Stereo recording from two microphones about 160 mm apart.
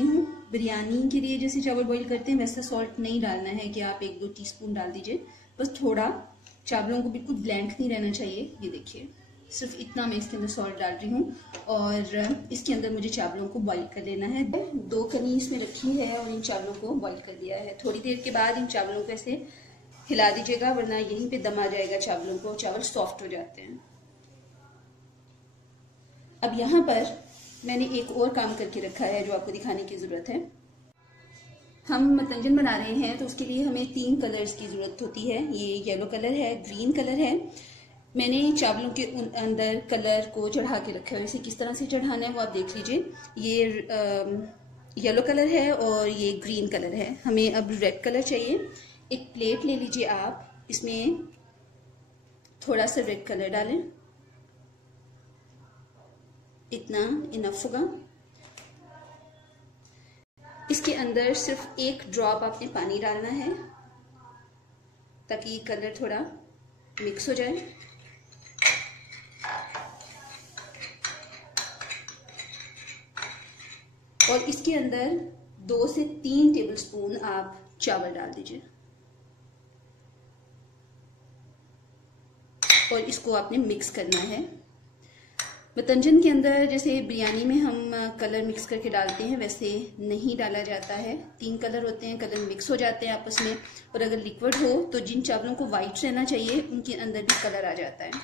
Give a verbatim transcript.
बिरयानी के लिए जैसे चावल बॉईल करते हैं वैसा सॉल्ट नहीं डालना है कि आप एक दो टीस्पून डाल दीजिए, बस थोड़ा। चावलों को बिल्कुल ब्लैंक नहीं रहना चाहिए। ये देखिए सिर्फ इतना मैं इसके अंदर सॉल्ट डाल रही हूँ और इसके अंदर मुझे चावलों को बॉईल कर लेना है। दो कनी इसमें रखी है और इन चावलों को बॉईल कर दिया है। थोड़ी देर के बाद इन चावलों को ऐसे हिला दीजिएगा वरना यहीं पे दम आ जाएगा चावलों को, चावल सॉफ्ट हो जाते हैं। अब यहाँ पर मैंने एक और काम करके रखा है जो आपको दिखाने की जरूरत है। हम मतंजन बना रहे हैं तो उसके लिए हमें तीन कलर्स की जरूरत होती है। ये येलो कलर है, ग्रीन कलर है। मैंने चावलों के अंदर कलर को चढ़ा के रखा है। इसे किस तरह से चढ़ाना है वो आप देख लीजिए। ये येलो कलर है और ये ग्रीन कलर है। हमें अब रेड कलर चाहिए। एक प्लेट ले लीजिए आप, इसमें थोड़ा सा रेड कलर डालें, इतना इनफ होगा। इसके अंदर सिर्फ एक ड्रॉप आपने पानी डालना है ताकि कलर थोड़ा मिक्स हो जाए। और इसके अंदर दो से तीन टेबलस्पून आप चावल डाल दीजिए और इसको आपने मिक्स करना है। मतंजन के अंदर जैसे बिरयानी में हम कलर मिक्स करके डालते हैं वैसे नहीं डाला जाता है। तीन कलर होते हैं, कलर मिक्स हो जाते हैं आपस में। और अगर लिक्विड हो तो जिन चावलों को वाइट रहना चाहिए उनके अंदर भी कलर आ जाता है।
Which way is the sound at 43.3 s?
60° left (ahead or behind).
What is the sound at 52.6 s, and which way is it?
A woman's voice, 50° left (ahead or behind).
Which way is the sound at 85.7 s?
55° left (ahead or behind).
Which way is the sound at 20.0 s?
55° left (ahead or behind).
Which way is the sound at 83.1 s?
60° left (ahead or behind).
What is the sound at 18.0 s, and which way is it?
A woman's voice, 60° left (ahead or behind).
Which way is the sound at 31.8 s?
20° left (ahead or behind).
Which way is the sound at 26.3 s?
45° left (ahead or behind).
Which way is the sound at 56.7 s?
50° left (ahead or behind).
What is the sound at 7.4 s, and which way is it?
A woman's voice, 50° left (ahead or behind).